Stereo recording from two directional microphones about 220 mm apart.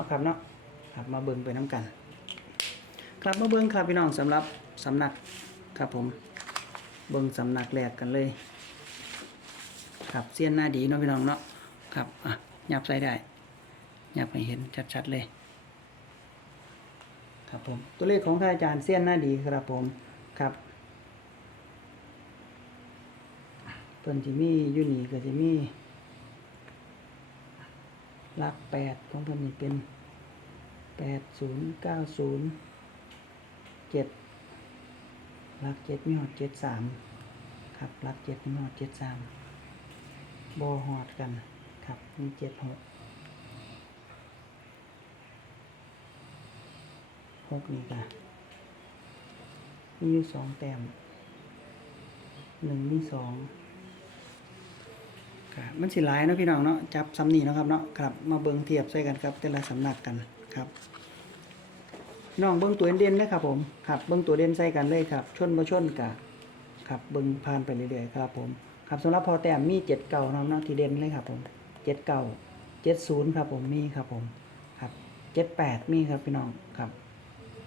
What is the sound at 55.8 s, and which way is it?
Speech, 40° left (ahead or behind).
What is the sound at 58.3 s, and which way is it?
Speech, 50° left (ahead or behind).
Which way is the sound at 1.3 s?
45° left (ahead or behind).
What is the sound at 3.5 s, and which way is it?
Speech, 50° left (ahead or behind).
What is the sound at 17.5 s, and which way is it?
Speech, 50° left (ahead or behind).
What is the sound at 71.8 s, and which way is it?
Speech, 45° left (ahead or behind).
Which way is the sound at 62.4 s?
50° left (ahead or behind).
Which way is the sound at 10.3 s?
50° left (ahead or behind).